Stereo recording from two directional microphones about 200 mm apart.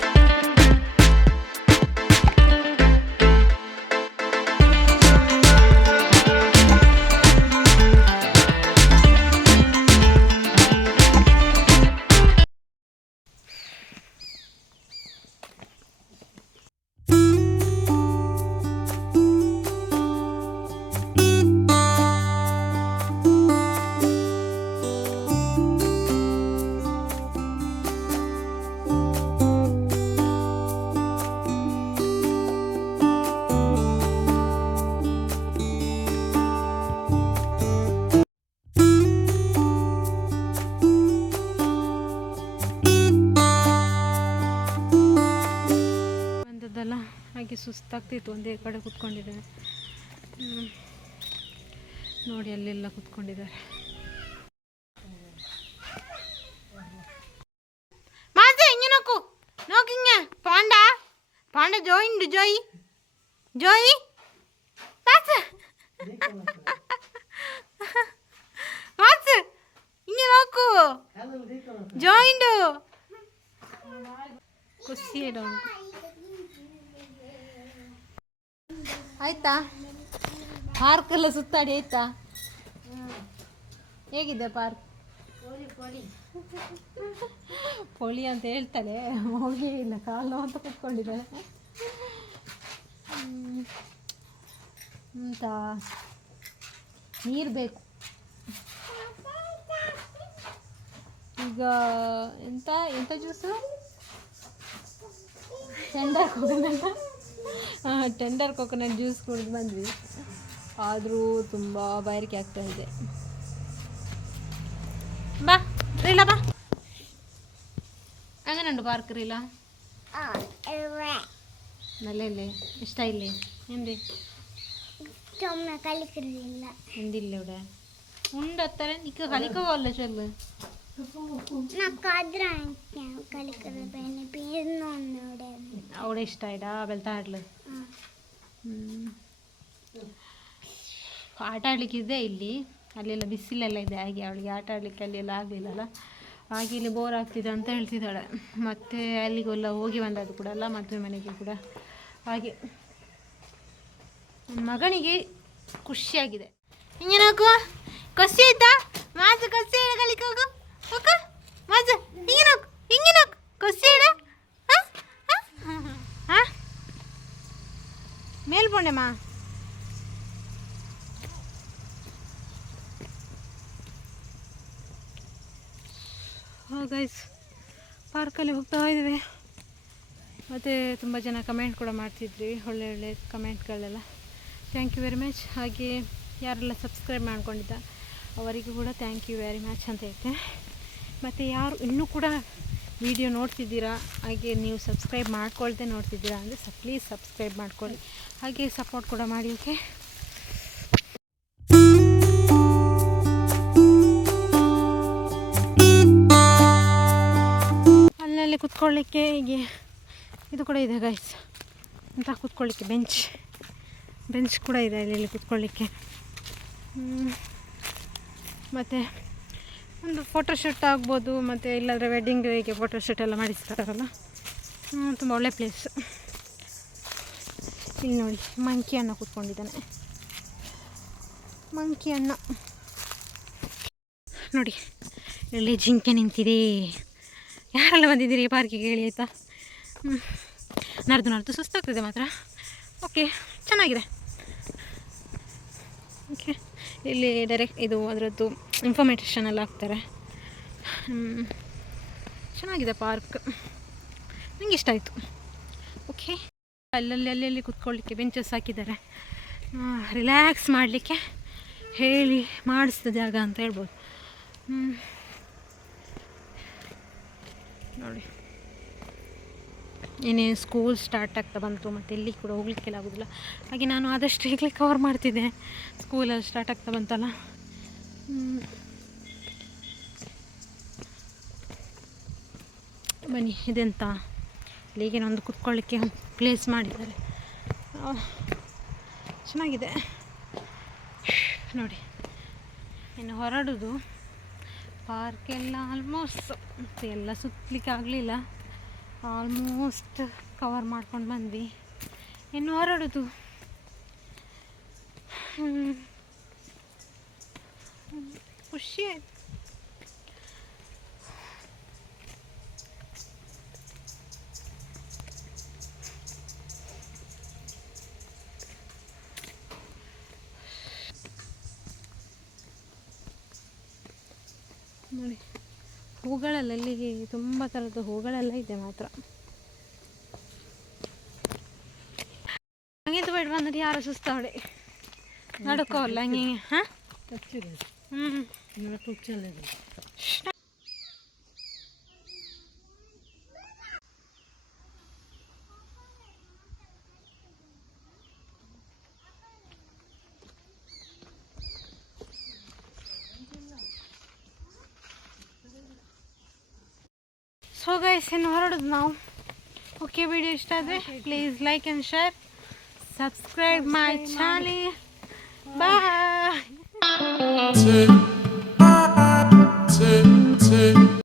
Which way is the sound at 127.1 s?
5° left (ahead or behind).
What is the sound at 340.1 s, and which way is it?
Rodents, centre (ahead or behind).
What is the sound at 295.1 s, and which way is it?
Speech, centre (ahead or behind).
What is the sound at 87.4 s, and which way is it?
A woman's voice, 25° right (ahead or behind).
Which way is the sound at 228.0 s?
10° right (ahead or behind).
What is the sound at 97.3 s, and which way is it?
Speech, 20° right (ahead or behind).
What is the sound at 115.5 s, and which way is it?
Speech, centre (ahead or behind).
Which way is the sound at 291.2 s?
Centre (ahead or behind).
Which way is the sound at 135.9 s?
5° left (ahead or behind).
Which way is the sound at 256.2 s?
Centre (ahead or behind).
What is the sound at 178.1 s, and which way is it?
Speech, 15° left (ahead or behind).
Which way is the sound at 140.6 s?
25° right (ahead or behind).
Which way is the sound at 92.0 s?
30° right (ahead or behind).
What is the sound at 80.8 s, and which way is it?
A woman's voice, 25° right (ahead or behind).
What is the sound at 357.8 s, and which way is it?
Speech, 5° left (ahead or behind).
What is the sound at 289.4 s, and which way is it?
Speech, 10° right (ahead or behind).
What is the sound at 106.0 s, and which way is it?
Speech, 20° right (ahead or behind).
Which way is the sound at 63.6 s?
Centre (ahead or behind).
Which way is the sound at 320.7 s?
5° left (ahead or behind).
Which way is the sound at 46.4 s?
5° left (ahead or behind).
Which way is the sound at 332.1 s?
5° left (ahead or behind).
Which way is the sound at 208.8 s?
10° right (ahead or behind).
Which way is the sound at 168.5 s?
15° left (ahead or behind).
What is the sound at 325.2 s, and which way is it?
Speech, 5° left (ahead or behind).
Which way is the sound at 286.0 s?
20° right (ahead or behind).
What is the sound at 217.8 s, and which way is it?
Walk, 10° right (ahead or behind).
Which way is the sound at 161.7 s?
Centre (ahead or behind).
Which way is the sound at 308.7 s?
5° left (ahead or behind).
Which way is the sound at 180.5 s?
10° left (ahead or behind).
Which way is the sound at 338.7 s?
35° left (ahead or behind).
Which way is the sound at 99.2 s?
30° left (ahead or behind).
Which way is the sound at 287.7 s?
10° right (ahead or behind).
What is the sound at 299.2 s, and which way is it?
Speech, 20° left (ahead or behind).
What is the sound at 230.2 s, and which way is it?
Walk, 5° right (ahead or behind).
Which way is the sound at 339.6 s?
40° right (ahead or behind).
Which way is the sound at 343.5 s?
50° right (ahead or behind).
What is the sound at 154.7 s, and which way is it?
A woman's voice, 10° left (ahead or behind).